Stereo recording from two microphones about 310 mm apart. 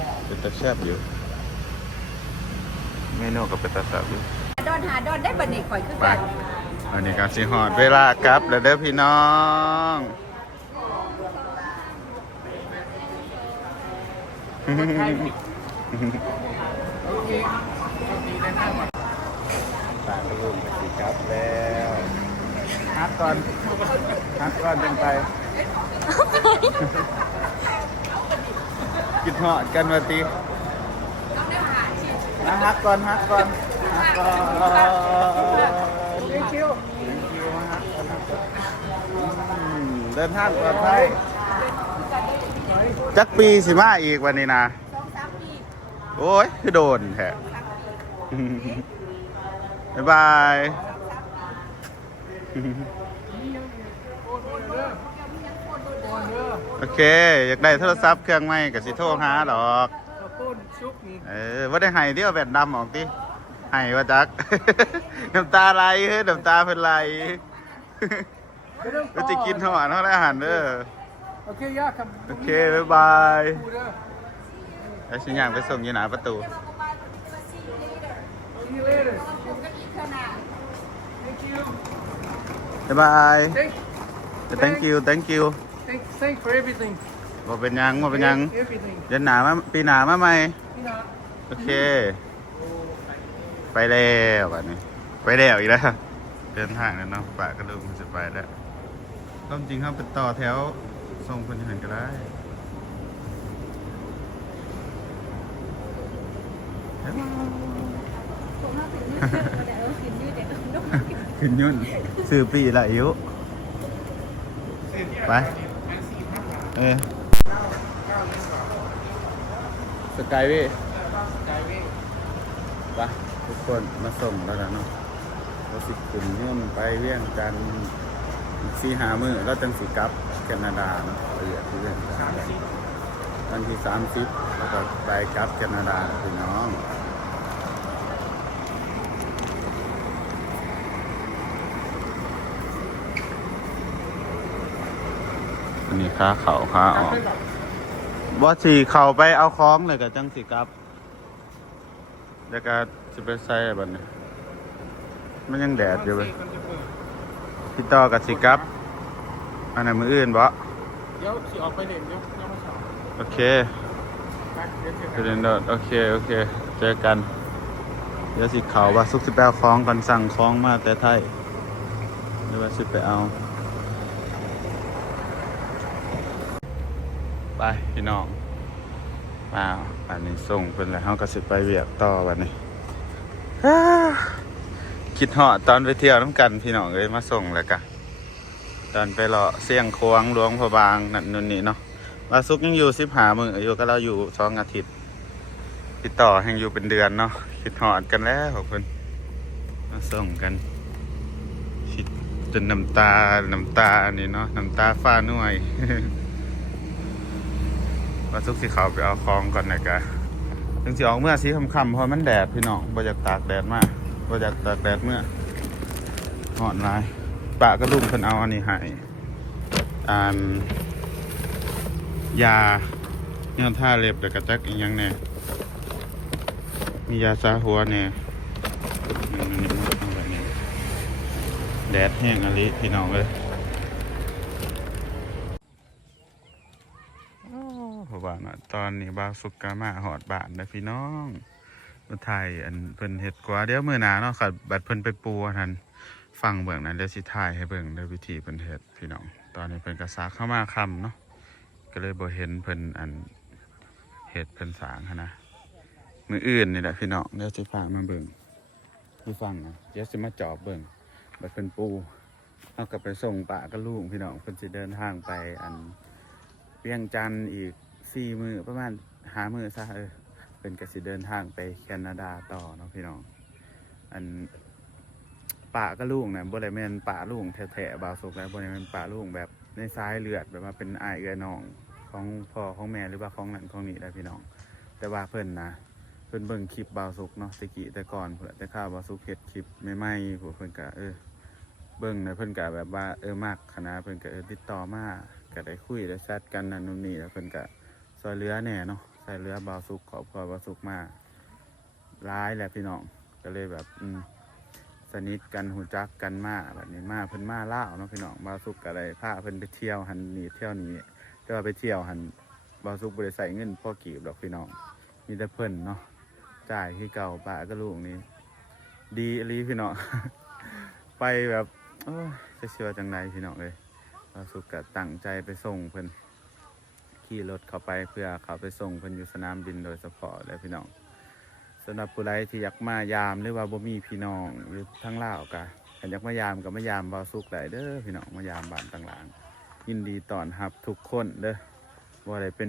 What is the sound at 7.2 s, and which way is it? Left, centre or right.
Speech, centre.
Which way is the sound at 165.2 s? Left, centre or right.
Centre.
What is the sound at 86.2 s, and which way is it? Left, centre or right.
Speech, centre.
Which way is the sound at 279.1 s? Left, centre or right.
Centre.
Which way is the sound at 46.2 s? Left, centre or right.
Centre.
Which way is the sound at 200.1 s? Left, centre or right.
Centre.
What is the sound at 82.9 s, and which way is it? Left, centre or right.
Speech, centre.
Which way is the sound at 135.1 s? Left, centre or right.
Centre.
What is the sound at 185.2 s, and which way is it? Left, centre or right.
Speech, centre.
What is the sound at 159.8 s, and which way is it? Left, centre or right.
Speech, centre.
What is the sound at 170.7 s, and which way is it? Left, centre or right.
Speech, centre.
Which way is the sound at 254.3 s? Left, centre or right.
Centre.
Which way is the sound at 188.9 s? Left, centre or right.
Centre.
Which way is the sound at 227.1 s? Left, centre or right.
Centre.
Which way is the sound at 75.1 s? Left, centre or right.
Centre.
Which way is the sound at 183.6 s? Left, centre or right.
Centre.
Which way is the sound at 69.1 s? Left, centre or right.
Centre.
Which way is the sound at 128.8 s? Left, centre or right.
Centre.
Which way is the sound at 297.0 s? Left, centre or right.
Centre.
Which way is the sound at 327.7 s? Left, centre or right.
Centre.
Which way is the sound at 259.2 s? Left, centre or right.
Centre.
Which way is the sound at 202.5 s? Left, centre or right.
Centre.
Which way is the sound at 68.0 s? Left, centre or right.
Centre.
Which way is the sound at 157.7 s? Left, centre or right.
Centre.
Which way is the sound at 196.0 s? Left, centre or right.
Centre.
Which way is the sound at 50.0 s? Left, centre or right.
Centre.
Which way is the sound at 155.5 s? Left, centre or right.
Centre.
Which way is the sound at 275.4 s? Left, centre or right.
Centre.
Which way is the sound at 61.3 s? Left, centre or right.
Centre.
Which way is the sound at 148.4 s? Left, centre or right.
Centre.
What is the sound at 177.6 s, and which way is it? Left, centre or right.
Speech, centre.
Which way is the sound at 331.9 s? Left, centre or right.
Centre.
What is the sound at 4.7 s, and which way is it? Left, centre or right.
A woman's voice, centre.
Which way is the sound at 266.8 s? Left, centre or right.
Centre.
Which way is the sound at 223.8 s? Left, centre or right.
Centre.